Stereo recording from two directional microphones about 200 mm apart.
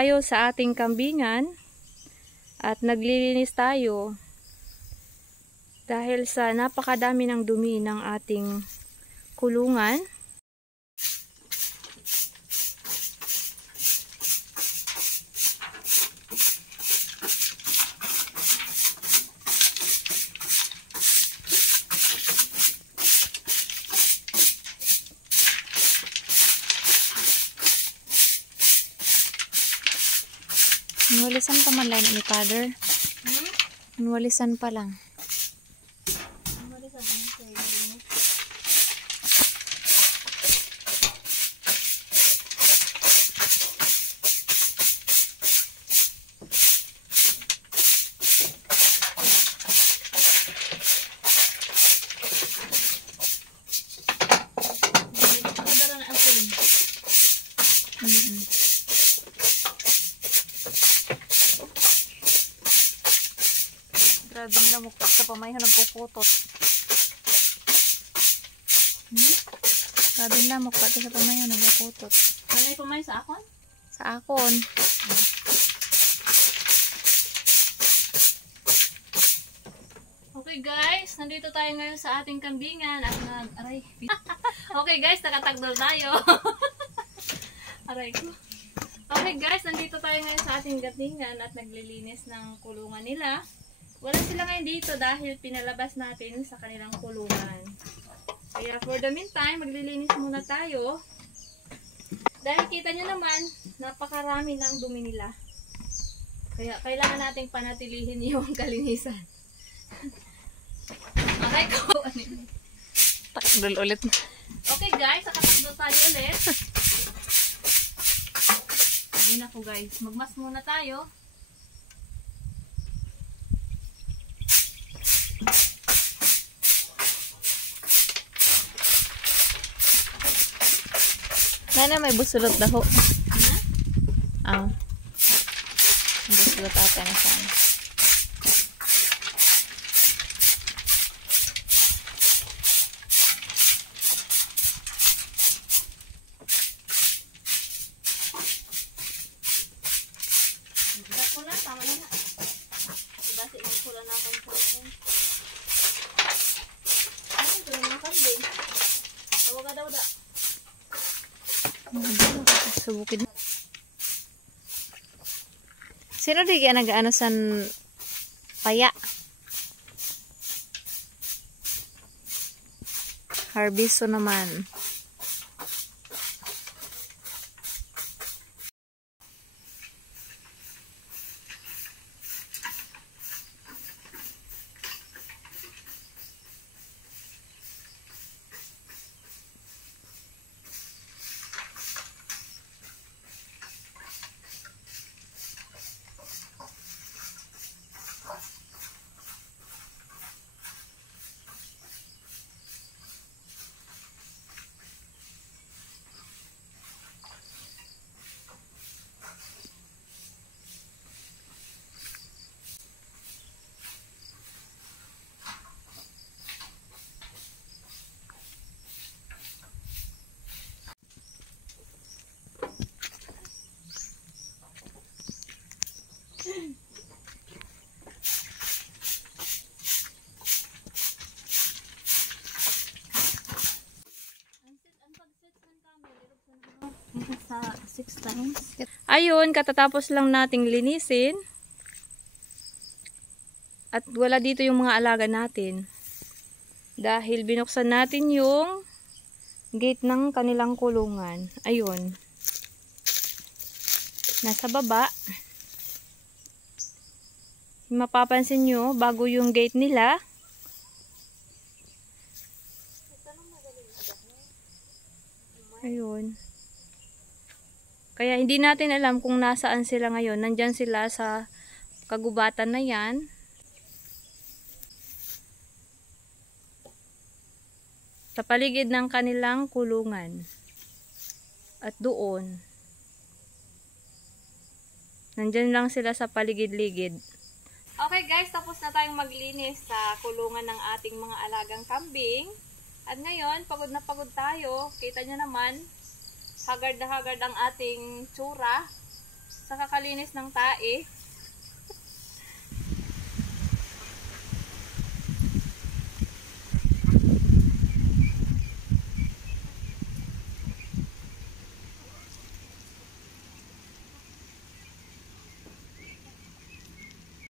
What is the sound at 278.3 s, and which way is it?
Speech, centre (ahead or behind).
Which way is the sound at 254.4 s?
10° right (ahead or behind).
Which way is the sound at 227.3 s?
55° left (ahead or behind).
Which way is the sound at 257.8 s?
5° right (ahead or behind).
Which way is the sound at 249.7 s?
5° left (ahead or behind).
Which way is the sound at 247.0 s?
Centre (ahead or behind).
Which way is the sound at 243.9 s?
Centre (ahead or behind).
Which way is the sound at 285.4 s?
Centre (ahead or behind).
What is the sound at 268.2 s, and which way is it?
Speech, 5° right (ahead or behind).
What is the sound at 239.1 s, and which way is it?
A woman's voice, centre (ahead or behind).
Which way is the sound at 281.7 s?
Centre (ahead or behind).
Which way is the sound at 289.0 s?
10° right (ahead or behind).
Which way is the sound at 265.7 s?
5° right (ahead or behind).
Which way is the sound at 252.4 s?
55° left (ahead or behind).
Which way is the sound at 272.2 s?
Centre (ahead or behind).